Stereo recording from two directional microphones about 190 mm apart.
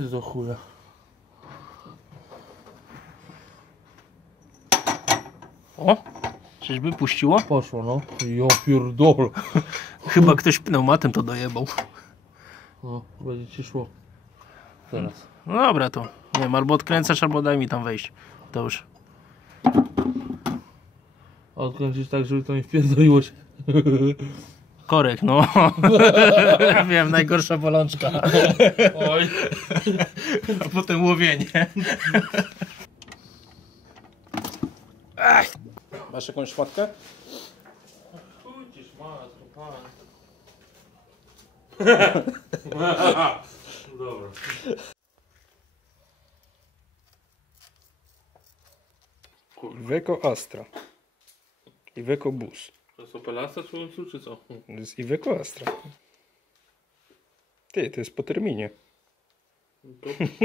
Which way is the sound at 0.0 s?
45° right (ahead or behind).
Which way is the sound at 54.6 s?
5° right (ahead or behind).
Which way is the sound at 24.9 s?
5° left (ahead or behind).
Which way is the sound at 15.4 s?
Centre (ahead or behind).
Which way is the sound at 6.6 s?
10° left (ahead or behind).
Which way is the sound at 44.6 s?
35° left (ahead or behind).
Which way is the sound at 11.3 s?
5° left (ahead or behind).